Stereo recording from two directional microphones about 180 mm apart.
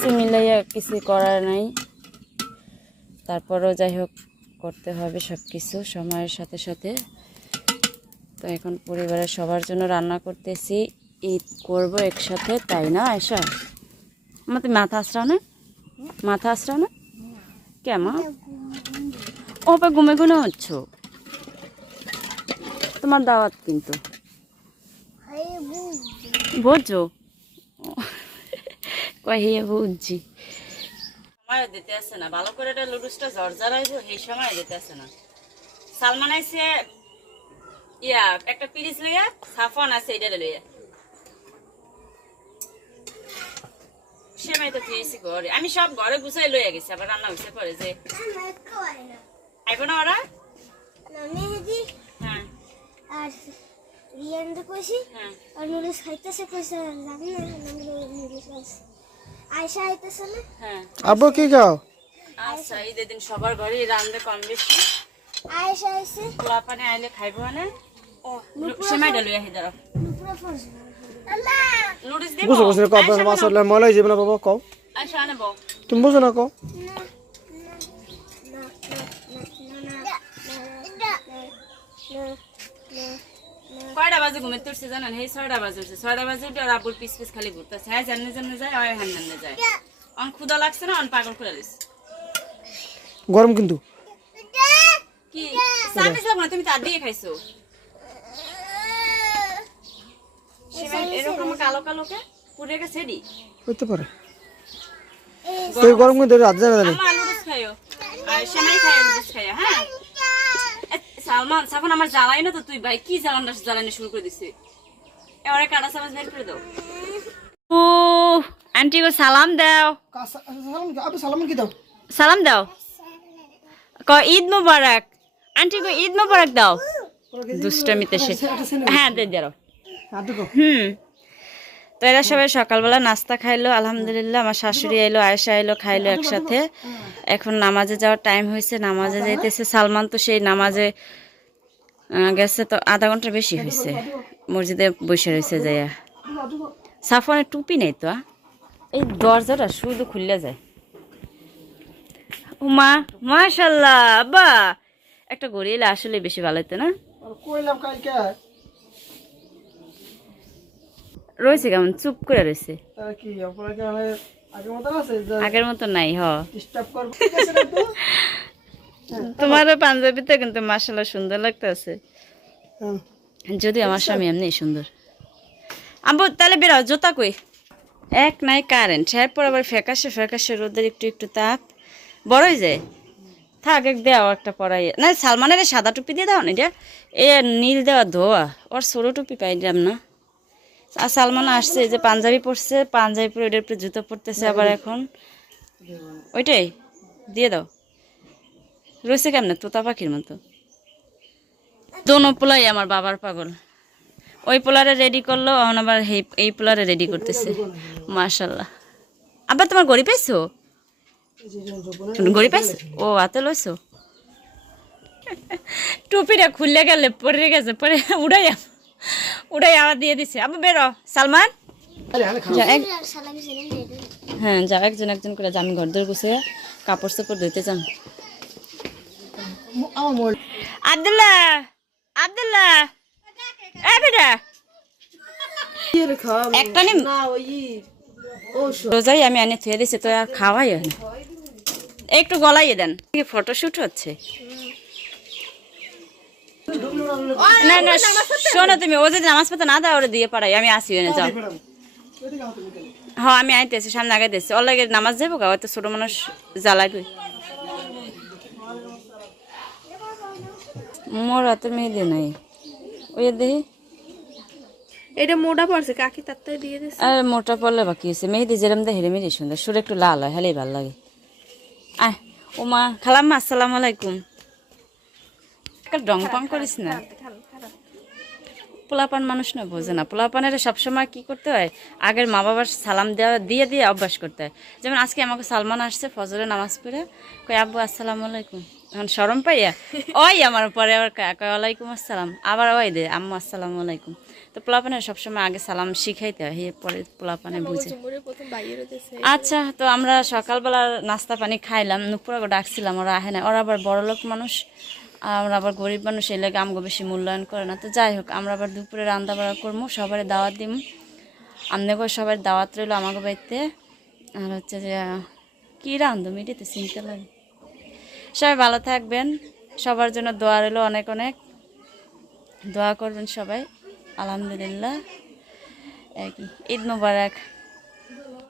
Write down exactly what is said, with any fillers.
মিলাইয়া কিছু করার নাই, তারপরও যাই হোক করতে হবে সব কিছু সময়ের সাথে সাথে। তো এখন পরিবারের সবার জন্য রান্না করতেছি, ঈদ করবো একসাথে, তাই না আয়শা? আমার তো মাথা আসরাও না, মাথা আসরাও না কেমন? ও বা ঘুমে ঘুমে হচ্ছ, তোমার দাওয়াত কিন্তু বুঝছো, কহিয়া বুঝছি। সময় দিতে আসে না ভালো করে, এটা লুডুসটা ঝরঝরাইবো এই সময় দিতে আসে না। সালমান আইসে ইয়া একটা পিরিচ লইয়া, সাফন আছে এটা লইয়া, সেমাই তো থুয়েছি ঘরে, আমি সব ঘরে গুছাই লইয়া গেছি, আবার রান্না হয়েছে পরে যে আইব না ওরা। হ্যাঁ আর রিয়ানটা কইছি আর নুডলস খাইতেছে, কইছে জানি না নুডলস আয়শা আইতেছে না। হ্যাঁ আব্বু কি খাও? আচ্ছা ঈদ দিন সবার ঘরেই রান্না কম বেশি, আয়শা আইছে পোলা পানি আইলে খাইবো না। ও সেমাই ডালুয়া হে দাও পুরো ফস আল্লাহ নুডলস দেবো, বুঝো বুঝো কত মাশাআল্লাহ মলাই জীবন বাবা কও আয়শা আনে বউ, তুমি বুঝো না কও কয়টা বাজে ঘুমে তুলছে জানেন? এই ছয়টা বাজে উঠছে, ছয়টা বাজে উঠে আর আব্বুর পিস পিস খালি ঘুরতেছে, হ্যাঁ জাননে জাননে যায় আর হ্যাঁ জাননে যায়। অন ক্ষুধা লাগছে না, অন পাগল করে লিস গরম কিন্তু কি সামনে যাব না, তুমি তো দিয়ে খাইছো এরকম কালো কালো কে পুরে গেছে ডি হইতে পারে, এই গরম কিন্তু রাত জানা জানি। আমার লুডুস খাইও আর সেমাই খাইও, লুডুস খাইও। হ্যাঁ সালমান সাফন আমার জ্বালাই না তো, তুই ভাই কি জ্বালানো জ্বালানো শুরু করে দিছিস, এবারে কাটা চামচ বের করে দাও। ও আন্টি গো সালাম দাও, সালাম আপু সালাম কি দাও, সালাম দাও, ক ঈদ মোবারক আন্টি গো, ঈদ মোবারক দাও। দুষ্টমিতে সে হ্যাঁ দে দাও। হুম তো এরা সবাই সকালবেলা নাস্তা খাইলো আলহামদুলিল্লাহ, আমার শাশুড়ি আইলো, আয়েশা আইলো, খাইলো একসাথে। এখন নামাজে যাওয়ার টাইম হয়েছে, নামাজে যাইতেছে। সালমান তো সেই নামাজে গেছে, তো আধা ঘন্টা বেশি হয়েছে, মসজিদে বসে রয়েছে যাইয়া। সাফনের টুপি নেই তো, এই দরজাটা শুধু খুললে যায়। ও মা মাশাআল্লাহ, আব্বা একটা ঘড়ি এলে আসলে বেশি ভালো হতো না? রয়েছে কেমন চুপ করে রয়েছে, আগের মতো নাই। হ তোমার পাঞ্জাবিতে কিন্তু মাশাআল্লাহ সুন্দর লাগতেছে। যদি আমার স্বামী এমনি সুন্দর। আম্বু তাহলে বেরাও, জোতা কই? এক নাই কারেন্ট, এরপর আবার ফ্যাকাশে ফ্যাকাশে রোদের একটু একটু তাপ, বড় হয়ে যায়। থাক এক দেওয়া একটা পরাই না, সালমানের সাদা টুপি দিয়ে দাও না, এটা এ নীল দেওয়া ধোয়া, ওর সরু টুপি পাই যাম না। আর সালমান আসছে যে পাঞ্জাবি পরছে, পাঞ্জাবি পরে ওইটার উপরে জুতো পরতেছে আবার এখন, ওইটাই দিয়ে দাও। রয়েছে কেমনে তোতা পাখির মতো। দোনো পোলাই আমার বাবার পাগল, ওই পোলারে রেডি করলো, এখন আবার এই পোলারে রেডি করতেছে। মাশাল্লাহ। আবার তোমার গড়ি পাইছো? গড়ি পাইছো? ও হাতে লইছো? টুপিটা খুললে গেলে পরে গেছে, পরে উড়াই উড়াই আবার দিয়ে দিছে। আবার বেরো সালমান। হ্যাঁ যাও, একজন একজন করে আমি ঘর ধরে গুছিয়ে কাপড় চোপড় ধুইতে যান। আব্দুল্লাহ আব্দুল্লাহ একটা নিম রোজাই আমি আনে থুয়ে দিছি, তো আর খাওয়াই হয় না। একটু গলাইয়ে দেন, ফটোশুট হচ্ছে না। না শোনো তুমি, ও যদি নামাজ পড়তে না দাও ওরে দিয়ে পাড়াই, আমি আসি না। যাও হ্যাঁ আমি আইতেছি, সামনে আগে দিচ্ছি, ওর লাগে নামাজ যাবো গা, হয়তো ছোট মানুষ জ্বালাবি। মোর হাতে মেহেদি নাই, ওই দেখি এটা মোটা পড়ছে কাকি, তারটাই দিয়ে দিছে। আর মোটা পড়লে বাকি হয়েছে, মেহেদি যেরকম দেখে মেহেদি সুন্দর, সুরে একটু লাল হয়, হলেই ভালো লাগে। আহ ও মা খালাম্মা আসসালামু আলাইকুম। ডং পং করিস না, পোলাপান মানুষ না বোঝে না। পোলাপানের সবসময় কি করতে হয়, আগের মা বাবার সালাম দেওয়া দিয়ে দিয়ে অভ্যাস করতে হয়। যেমন আজকে আমাকে সালমান আসছে ফজরে নামাজ পড়ে, কই আব্বু আসসালামু আলাইকুম, এখন শরম পাইয়া ওই আমার পরে আবার কয় ওয়ালাইকুম আসসালাম, আবার ওই দে আম্মু আসসালামু আলাইকুম। তো পোলাপানের সবসময় আগে সালাম শিখাইতে হয়, পরে পোলাপানে বুঝে। আচ্ছা তো আমরা সকালবেলা নাস্তা পানি খাইলাম, নুপুরাকে ডাকছিলাম, ওরা আহে না, ওরা আবার বড়লোক মানুষ, আমরা আবার গরিব মানুষ, এই লাগে আমগো বেশি মূল্যায়ন করে না। তো যাই হোক, আমরা আবার দুপুরে রান্না বাড়া করবো, সবাই দাওয়াত দিম, আমনেগো সবাই দাওয়াত রইলো আমাকে বাড়িতে। আর হচ্ছে যে কী রান্ধো মিটি তো চিনতে লাগে। সবাই ভালো থাকবেন, সবার জন্য দোয়া রইলো, অনেক অনেক দোয়া করবেন সবাই। আলহামদুলিল্লাহ, ঈদ মোবারক।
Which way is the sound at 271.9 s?
30° left (ahead or behind).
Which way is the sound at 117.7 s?
5° left (ahead or behind).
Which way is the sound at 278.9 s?
5° left (ahead or behind).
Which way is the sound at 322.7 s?
Centre (ahead or behind).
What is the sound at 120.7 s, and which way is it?
Speech, 15° right (ahead or behind).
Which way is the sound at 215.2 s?
5° left (ahead or behind).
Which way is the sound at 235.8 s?
20° left (ahead or behind).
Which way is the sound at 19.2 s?
5° right (ahead or behind).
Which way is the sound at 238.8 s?
10° left (ahead or behind).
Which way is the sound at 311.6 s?
Centre (ahead or behind).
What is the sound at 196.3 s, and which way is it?
Speech, 15° left (ahead or behind).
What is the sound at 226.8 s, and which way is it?
A child's voice, 25° left (ahead or behind).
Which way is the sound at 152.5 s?
15° left (ahead or behind).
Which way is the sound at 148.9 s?
20° left (ahead or behind).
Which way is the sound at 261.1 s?
15° left (ahead or behind).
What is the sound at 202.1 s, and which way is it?
Speech, 10° left (ahead or behind).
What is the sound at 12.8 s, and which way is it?
Speech, 10° right (ahead or behind).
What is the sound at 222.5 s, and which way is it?
A child's voice, 20° left (ahead or behind).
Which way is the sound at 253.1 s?
10° left (ahead or behind).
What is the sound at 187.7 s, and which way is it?
Speech, 10° left (ahead or behind).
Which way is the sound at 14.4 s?
5° right (ahead or behind).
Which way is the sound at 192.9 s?
Centre (ahead or behind).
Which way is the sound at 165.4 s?
10° left (ahead or behind).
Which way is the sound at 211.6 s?
5° left (ahead or behind).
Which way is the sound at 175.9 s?
15° left (ahead or behind).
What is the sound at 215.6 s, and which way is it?
A man's voice, 15° left (ahead or behind).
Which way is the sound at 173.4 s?
10° left (ahead or behind).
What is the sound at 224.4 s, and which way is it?
Speech, 30° left (ahead or behind).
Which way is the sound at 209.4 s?
15° left (ahead or behind).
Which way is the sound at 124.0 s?
10° left (ahead or behind).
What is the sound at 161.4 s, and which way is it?
A woman's voice, 15° left (ahead or behind).